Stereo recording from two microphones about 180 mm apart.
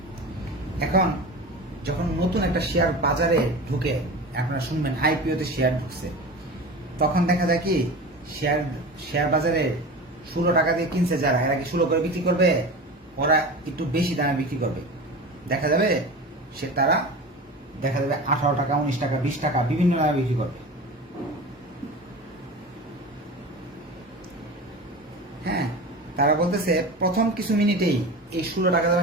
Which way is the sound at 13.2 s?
55° right (ahead or behind).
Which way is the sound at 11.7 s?
55° right (ahead or behind).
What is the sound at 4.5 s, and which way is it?
Speech, 55° right (ahead or behind).